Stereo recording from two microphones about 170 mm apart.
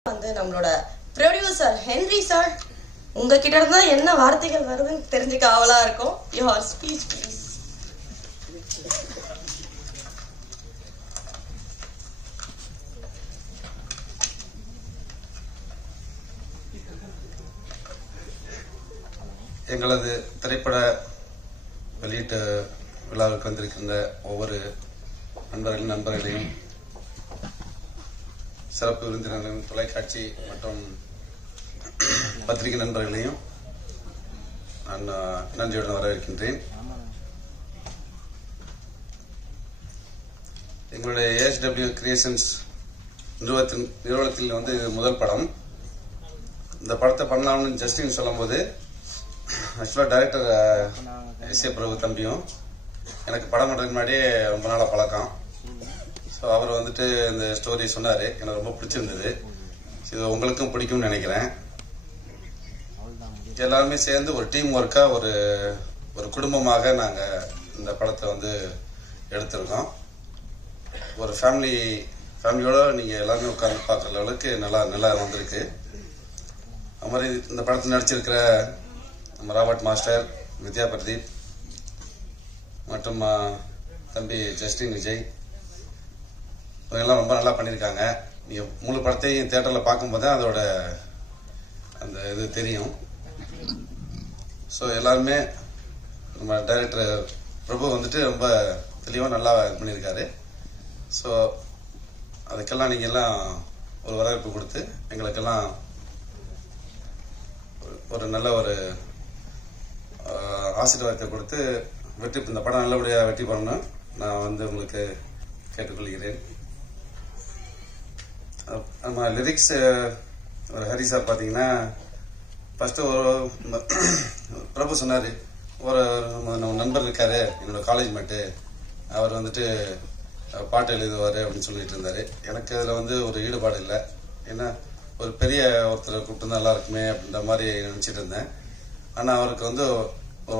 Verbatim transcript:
வந்து நம்மளோட producer Henry sir, உங்ககிட்ட இருந்தா என்ன வார்த்தைகள் வருதுன்னு தெரிஞ்சுக்க ஆவலா இருக்கும். Your speech please. எங்களது திரைப்பட வெளியீட்டு விழாவுக்கு வந்திருக்கின்ற ஒவ்வொரு நண்பர்களின் நண்பர்களையும் சிறப்பு விருந்தினர்களும் தொலைக்காட்சி மற்றும் பத்திரிகை நண்பர்களையும் நான் நன்றியுடன் வரவேற்கின்றேன். எங்களுடைய ஏஎஸ்டபிள்யூ கிரியேஷன்ஸ் நிறுவனத்தின் நிறுவனத்தில் வந்து முதல் படம். இந்த படத்தை பண்ணலாம்னு ஜஸ்டின் சொல்லும் போது ஆக்சுவலா டைரக்டர் எஸ் ஏ பிரபு தம்பியும் எனக்கு படம் பண்றதுக்கு முன்னாடியே ரொம்ப நாளா பழக்கம். ஸோ அவர் வந்துட்டு இந்த ஸ்டோரி சொன்னாரு, எனக்கு ரொம்ப பிடிச்சிருந்தது. இது உங்களுக்கும் பிடிக்கும்னு நினைக்கிறேன். எல்லாருமே சேர்ந்து ஒரு டீம் ஒர்க்கா ஒரு ஒரு குடும்பமாக நாங்க இந்த படத்தை வந்து எடுத்திருக்கோம். ஒரு ஃபேமிலி ஃபேமிலியோட நீங்க எல்லாருமே உட்கார்ந்து பார்க்குற அளவுக்கு நல்லா நல்லா வந்திருக்கு. அது மாதிரி இந்த படத்தில் நடிச்சிருக்கிற நம்ம ராபர்ட் மாஸ்டர், வித்யா பிரதீப் மற்றும் தம்பி ஜஸ்டின் விஜய் எல்லாம் ரொம்ப நல்லா பண்ணியிருக்காங்க. நீங்க முழு படத்தையும் தியேட்டர்ல பார்க்கும்போது அதோட அந்த இது தெரியும். ஸோ எல்லாருமே நம்ம டைரக்டர் பிரபு வந்துட்டு ரொம்ப தெளிவாக நல்லா இது பண்ணியிருக்காரு. ஸோ அதுக்கெல்லாம் நீங்க எல்லாம் ஒரு வரவேற்பு கொடுத்து எங்களுக்கெல்லாம் ஒரு நல்ல ஒரு ஆசீர்வாதத்தை கொடுத்து வெற்றி இந்த படம் நல்லபடியாக வெற்றி பண்ணணும் நான் வந்து உங்களுக்கு கேட்டுக்கொள்கிறேன். நம்ம லிரிக்ஸ் ஒரு ஹரி சார் பார்த்தீங்கன்னா ஃபர்ஸ்ட் ஒரு பிரபு சொன்னார், ஒரு நம்ம நண்பர் இருக்காரு என்னோட காலேஜ் மேட்டு, அவர் வந்துட்டு பாட்டு எழுதுவார் அப்படின்னு சொல்லிட்டு இருந்தாரு. எனக்கு அதில் வந்து ஒரு ஈடுபாடு இல்லை. ஏன்னா ஒரு பெரிய ஒருத்தரை கூப்பிட்டு நல்லா இருக்குமே அப்படின்ற மாதிரி நினச்சிட்டு இருந்தேன். ஆனால் அவருக்கு வந்து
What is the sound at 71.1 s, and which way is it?
A man's voice, 20° left (ahead or behind).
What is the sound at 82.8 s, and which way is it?
A man's voice, 20° left (ahead or behind).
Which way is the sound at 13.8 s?
15° left (ahead or behind).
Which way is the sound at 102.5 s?
15° left (ahead or behind).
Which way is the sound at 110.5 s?
20° right (ahead or behind).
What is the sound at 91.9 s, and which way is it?
A man's voice, 20° left (ahead or behind).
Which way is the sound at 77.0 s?
20° left (ahead or behind).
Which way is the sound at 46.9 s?
15° left (ahead or behind).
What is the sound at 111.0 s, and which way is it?
Speech, 20° left (ahead or behind).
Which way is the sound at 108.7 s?
15° right (ahead or behind).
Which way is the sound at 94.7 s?
20° left (ahead or behind).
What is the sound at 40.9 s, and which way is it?
A man's voice, 15° left (ahead or behind).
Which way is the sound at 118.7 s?
15° left (ahead or behind).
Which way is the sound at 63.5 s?
15° left (ahead or behind).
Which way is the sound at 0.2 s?
20° left (ahead or behind).